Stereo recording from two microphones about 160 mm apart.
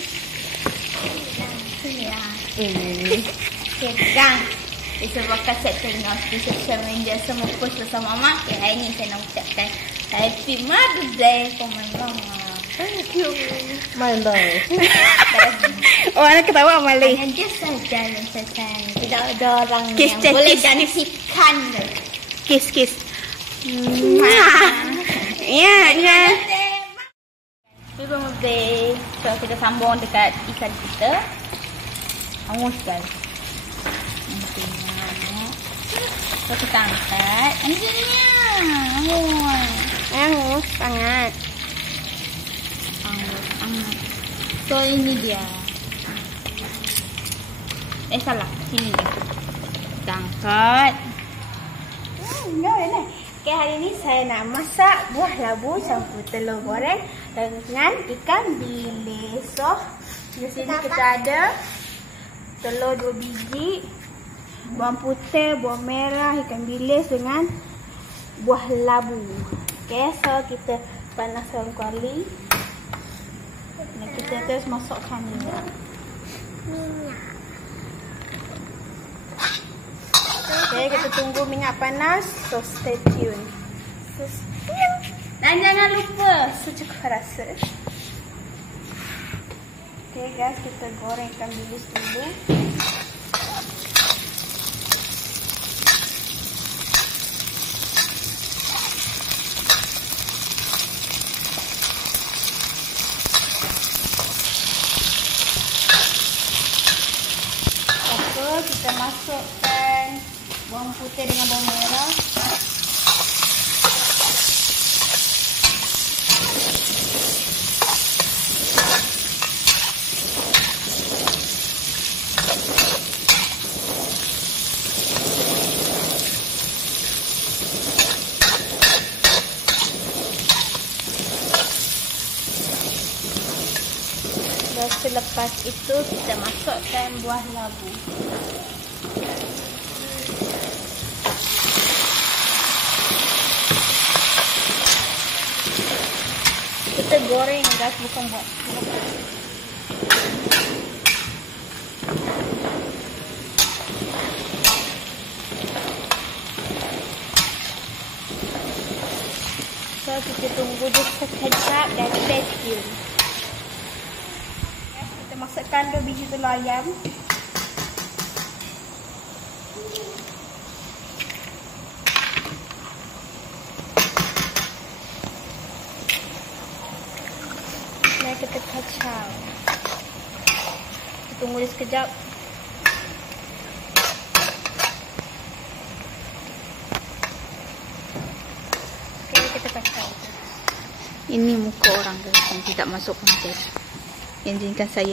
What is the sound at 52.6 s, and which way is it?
Speech, 20° left (ahead or behind).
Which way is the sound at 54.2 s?
20° left (ahead or behind).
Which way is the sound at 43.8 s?
40° left (ahead or behind).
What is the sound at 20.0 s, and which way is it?
Speech, centre (ahead or behind).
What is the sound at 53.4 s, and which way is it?
A woman's voice, 40° left (ahead or behind).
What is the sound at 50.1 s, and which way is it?
A woman's voice, centre (ahead or behind).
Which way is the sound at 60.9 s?
Centre (ahead or behind).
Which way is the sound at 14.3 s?
5° right (ahead or behind).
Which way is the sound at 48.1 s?
Centre (ahead or behind).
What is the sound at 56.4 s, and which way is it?
A woman's voice, 15° left (ahead or behind).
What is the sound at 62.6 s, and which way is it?
Speech, 20° left (ahead or behind).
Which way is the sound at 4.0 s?
20° right (ahead or behind).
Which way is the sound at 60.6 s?
20° right (ahead or behind).